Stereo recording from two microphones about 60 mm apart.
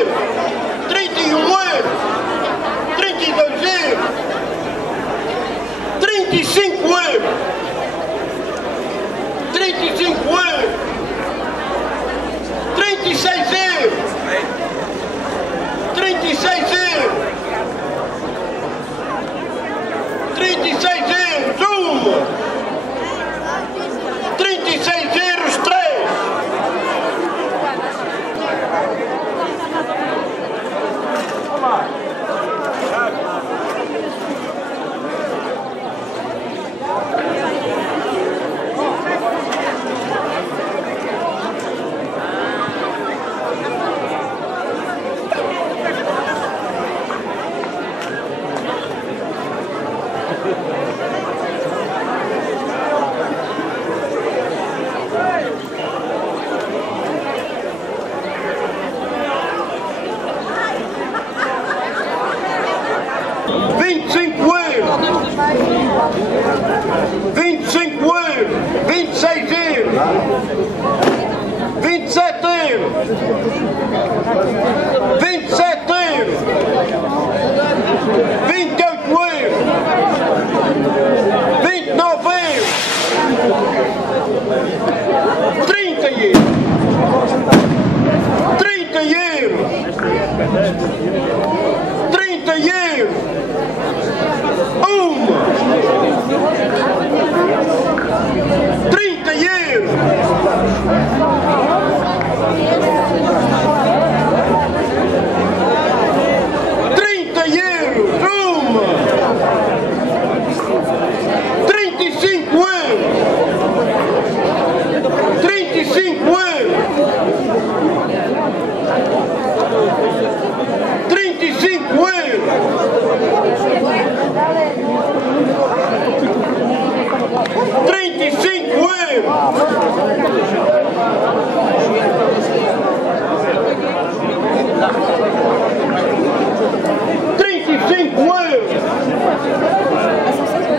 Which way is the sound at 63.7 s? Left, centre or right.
Centre.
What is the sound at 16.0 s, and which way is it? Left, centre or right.
Chatter, centre.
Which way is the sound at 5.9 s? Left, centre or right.
Centre.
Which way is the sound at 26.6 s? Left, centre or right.
Centre.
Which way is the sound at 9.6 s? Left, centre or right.
Centre.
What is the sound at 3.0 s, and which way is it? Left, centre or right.
Chatter, centre.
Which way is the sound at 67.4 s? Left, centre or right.
Centre.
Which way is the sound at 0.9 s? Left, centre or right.
Centre.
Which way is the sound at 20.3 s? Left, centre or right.
Centre.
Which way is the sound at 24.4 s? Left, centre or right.
Centre.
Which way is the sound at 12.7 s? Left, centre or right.
Centre.